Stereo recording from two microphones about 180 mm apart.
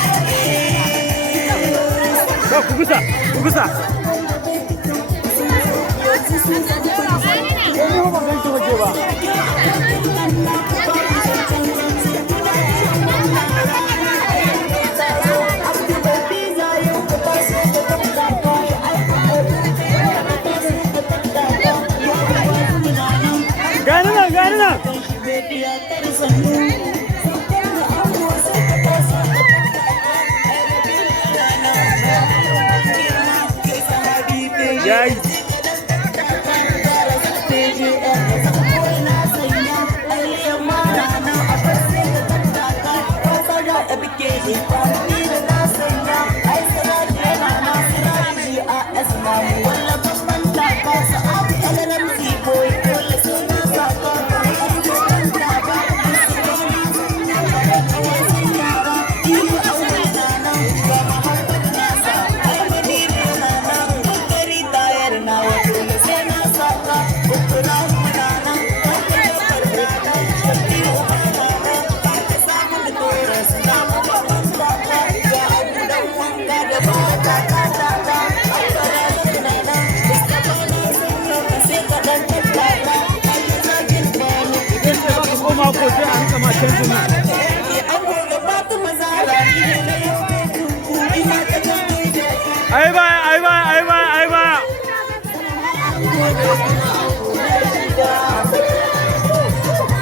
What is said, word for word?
야, 구구사, 구구사. 여기 한번 왼쪽으로 줘봐. गाना ना गाना ना यार Ayo bye, ayo bye, ayo bye, ayo bye.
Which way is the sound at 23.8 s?
15° left (ahead or behind).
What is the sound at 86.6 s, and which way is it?
Speech, 90° left.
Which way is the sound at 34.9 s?
15° right (ahead or behind).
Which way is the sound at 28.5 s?
35° left (ahead or behind).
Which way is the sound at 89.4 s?
65° left (ahead or behind).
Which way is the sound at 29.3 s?
60° left (ahead or behind).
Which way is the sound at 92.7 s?
Centre (ahead or behind).